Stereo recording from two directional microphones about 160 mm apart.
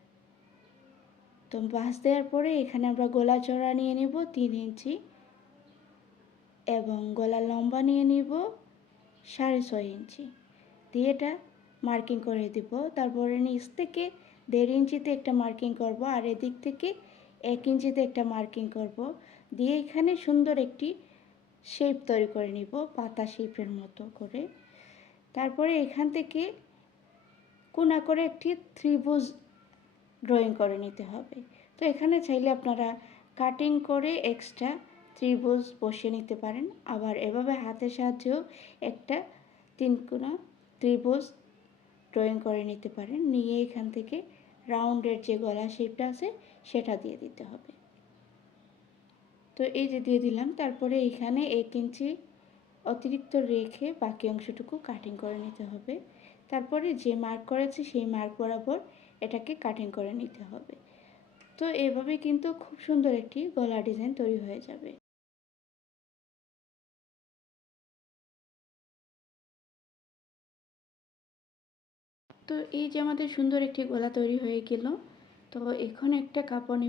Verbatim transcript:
তো ভাঁজ দেওয়ার পরে এখানে আমরা গলা চড়া নিয়ে নিব তিন ইঞ্চি এবং গলা লম্বা নিয়ে নিব সাড়ে ছয় ইঞ্চি দিয়ে এটা মার্কিং করে দিব। তারপরে নিচ থেকে দেড় ইঞ্চিতে একটা মার্কিং করব আর এদিক থেকে এক ইঞ্চিতে একটা মার্কিং করব দিয়ে এখানে সুন্দর একটি শেপ তৈরি করে নিব পাতা শেপের মতো করে। তারপরে এখান থেকে কোনা করে একটি ত্রিভুজ ড্রয়িং করে নিতে হবে। তো এখানে চাইলে আপনারা কাটিং করে এক্সট্রা ত্রিভুজ বসিয়ে নিতে পারেন, আবার এভাবে হাতের সাহায্যেও একটা তিনকোনা ত্রিভুজ ড্রয়িং করে নিতে পারেন। নিয়ে এখান থেকে রাউন্ডের যে গলা শেপটা আছে সেটা দিয়ে দিতে হবে। তো এই যে দিয়ে দিলাম। তারপরে এখানে এক ইঞ্চি অতিরিক্ত রেখে বাকি অংশটুকু কাটিং করে নিতে হবে। তারপরে যে মার্ক করেছি সেই মার্ক বরাবর এটাকে কাটিং করে নিতে হবে। তো এভাবে কিন্তু খুব সুন্দর একটি গলা ডিজাইন তৈরি হয়ে যাবে। তো এই যে আমাদের সুন্দর একটি গলা তৈরি হয়ে গেল। তো এখন একটা কাপড়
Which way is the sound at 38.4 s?
40° left (ahead or behind).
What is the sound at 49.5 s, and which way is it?
Speech, 40° left (ahead or behind).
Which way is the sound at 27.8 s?
40° left (ahead or behind).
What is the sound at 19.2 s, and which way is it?
A woman's voice, 40° left (ahead or behind).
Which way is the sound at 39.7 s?
40° left (ahead or behind).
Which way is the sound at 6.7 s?
40° left (ahead or behind).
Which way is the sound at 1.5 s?
40° left (ahead or behind).